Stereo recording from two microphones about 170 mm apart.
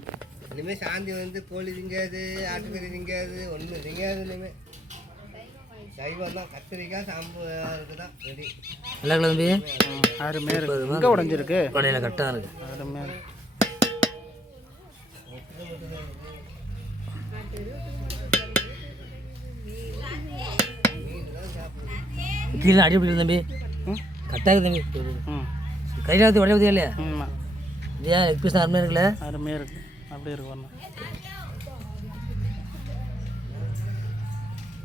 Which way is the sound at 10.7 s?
15° right (ahead or behind).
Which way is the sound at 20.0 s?
30° right (ahead or behind).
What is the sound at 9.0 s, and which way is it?
Speech, centre (ahead or behind).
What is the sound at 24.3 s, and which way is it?
Speech, 55° right (ahead or behind).